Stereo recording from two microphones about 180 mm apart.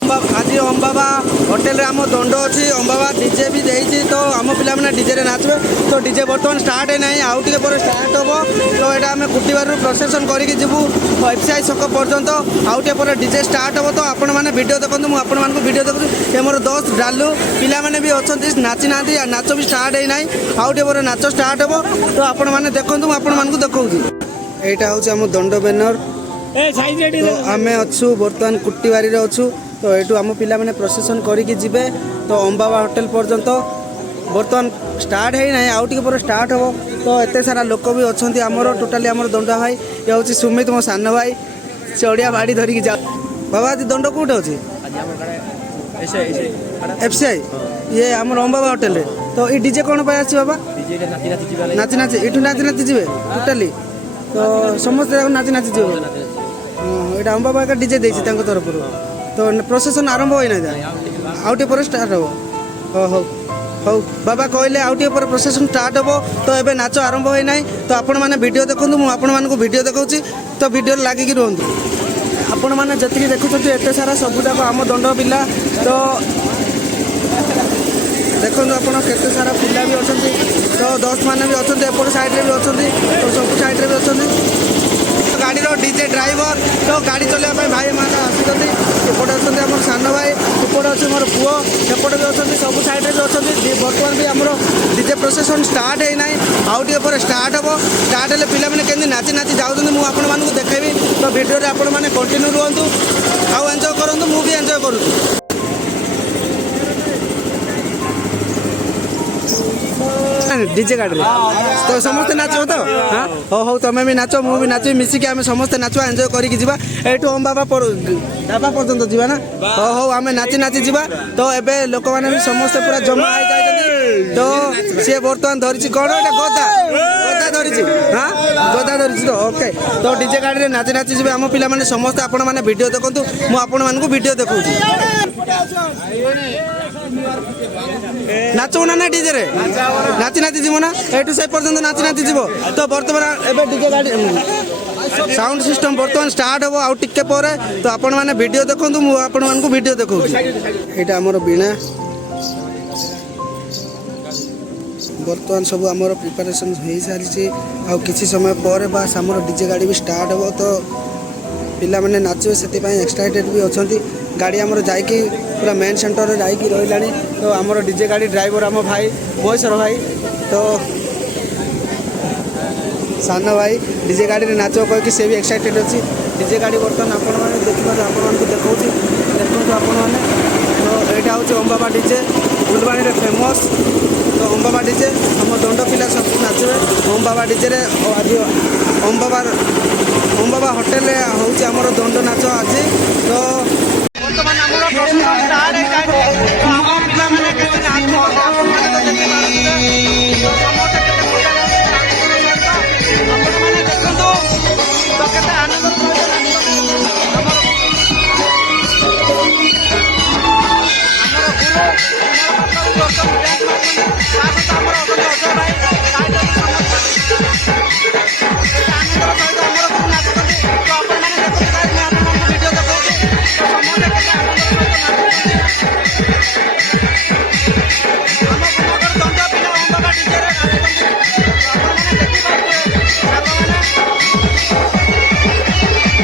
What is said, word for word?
आज अंबाबा होटेल रे आम दंड अच्छी अंबाबा डीजे भी देती तो आम पे डीजे रे नाचबे तो डीजे बर्तमान स्टार्ट है ना आउ टे पर स्टार्ट हम तो यहाँ आम कुटीबार प्रोसेसन करके जीवु एफसीआई छक पर्यंत आउ टे पर डीजे स्टार्ट हम तो आपण मैंने वीडियो देखो मुझे वीडियो देखुँ ये मोर दोस्त डालू पिला माने भी अच्छा नाची ना नाच भी स्टार्ट है ना आउ टे पर नाच स्टार्ट हम तो आपण मैंने देखो मुझे देखा यहाँ हूँ आम दंड बैनर तो आम अच्छु बर्तमान कुटीबारी अच्छु तो ये आम पिला माने प्रोसेसन करके जीवे तो अंबाबा होटेल पर्यंत बर्तमान स्टार्ट है ना आउ टे पर स्टार्ट हम तो एत सारा लोक भी अच्छा आमर टोटाली आमर दंडा भाई ये हूँ सुमित मो सान भाई चढ़िया बाड़ी धरिकी जा बाबा आज दंड कौटे अच्छी एफसीआई ये आम अंबाबा होटेल रे तो ये डीजे कौन पाई आसी बाबा नाची नाची इठू नाची नाची जीवे टोटाली तो समस्त नाची नाची जीवे यहाँ अंबाबा का डीजे देती तरफ तो प्रोसेसन आरंभ होना आउ टे पर स्टार्ट हम हो हो हो बाबा कहले आउ टे पर प्रोसेसन स्टार्ट हम तो ये नाच आरंभ होना तो आपण मैंने वीडियो देखो मुझे वीडियो देखा तो वीडियो लगिकी रुहतु आपण मैंने जी देखुं एत सारा सबूक आम दंड पिला तो देखो आप केते सारा पिला भी अच्छा तो दस मैंने भी अच्छा एपट साइड्रे भी अच्छा तो सब साइड्रे भी अच्छा गाड़ी डीजे ड्राइवर तो गाड़ी चलने भाई मैंने आसपटे अच्छा आम सान भाई एपटे अच्छे मोर पुओ एपटे भी अच्छा सब साइड्रे भी अच्छा बर्तमान भी आम डीजे प्रोसेसन स्टार्ट है ना आउ टे पर स्टार्ट हम स्टार्ट है पे केमती नाची नाची जाऊँ मुझे देखेबी तो वीडियो आपण मैंने कंटिन्यू रुहतु आउ एंजॉय करूँ मुझे एंजॉय करूँ डीजे गाड़ी तो समस्ते नाच तो हाँ हो हो तुम भी नाच मुझे नाची मिसिकी आम समस्ते नाचवा एंजॉय करके जीवा एठू हम बाबा ढाबा पर्यंत जीवा ना हो हो आम नाची नाची जीवा तो एबे लोक मैंने भी समस्ते पूरा जमा हो जाए तो सी बर्तमान धरी कौन गदा गदा धरी हाँ गदा धरी तो ओके तो डीजे गाड़ी नाची नाची जी आम पिला माने समस्ते आपण मैंने वीडियो देखु मुझे वीडियो देखा नाचो ना डीजे रे नाची नाची जीव ना एटू से पर्यंत नाची नाची जीव तो बर्तमान एबे डीजे गाड़ी साउंड सिस्टम बर्तमान स्टार्ट हम आउ टिके पर तो आपण मैंने वीडियो देखो मुझे वीडियो देखा यहाँ आमर बीणा बर्तमान सब आमर प्रिपारेसन हो सारी आ किसी समय पर बास आमर डीजे गाड़ी भी स्टार्ट हम तो पिला माने नाचे से एक्साइटेड भी अच्छा गाड़ी आमर जाकि पूरा मेन सेंटर जाकि रही तो आमर डीजे गाड़ी ड्राइवर आम भाई बयसर भाई तो सान भाई डीजे गाड़ी में नाच कहीकि से भी एक्साइटेड अच्छी डीजे गाड़ी बर्तमान आपण मैंने देखा आपको देखा देखो आपण मैंने तो यहाँ हूँ अंबाबा डीजे फुलबाणी फेमस तो अंबाबा डीजे आम दंड पिला सब नाचे अंबाबा डीजे आज अंबाबा अंबाबा होटेल हूँ आमर दंड नाच आज तो बर्तमान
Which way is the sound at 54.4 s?
10° right (ahead or behind).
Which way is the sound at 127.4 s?
Centre (ahead or behind).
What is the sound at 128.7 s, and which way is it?
A man's voice, centre (ahead or behind).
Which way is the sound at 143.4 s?
25° right (ahead or behind).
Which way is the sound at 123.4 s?
55° left (ahead or behind).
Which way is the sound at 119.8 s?
Centre (ahead or behind).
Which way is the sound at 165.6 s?
Centre (ahead or behind).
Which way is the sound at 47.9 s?
Centre (ahead or behind).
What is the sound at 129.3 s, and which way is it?
Speech, 10° left (ahead or behind).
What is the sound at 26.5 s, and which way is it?
A man's voice, 35° left (ahead or behind).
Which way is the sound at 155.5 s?
5° right (ahead or behind).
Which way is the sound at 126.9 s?
25° left (ahead or behind).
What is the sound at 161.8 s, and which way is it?
Speech, centre (ahead or behind).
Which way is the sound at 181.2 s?
5° left (ahead or behind).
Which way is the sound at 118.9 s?
20° left (ahead or behind).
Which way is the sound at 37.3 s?
10° left (ahead or behind).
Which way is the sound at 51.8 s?
5° right (ahead or behind).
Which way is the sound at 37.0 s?
25° left (ahead or behind).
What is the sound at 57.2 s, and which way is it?
A man's voice, 5° right (ahead or behind).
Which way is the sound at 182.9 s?
10° left (ahead or behind).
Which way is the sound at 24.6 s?
5° right (ahead or behind).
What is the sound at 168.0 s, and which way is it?
Speech, 5° right (ahead or behind).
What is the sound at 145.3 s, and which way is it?
Speech, 5° right (ahead or behind).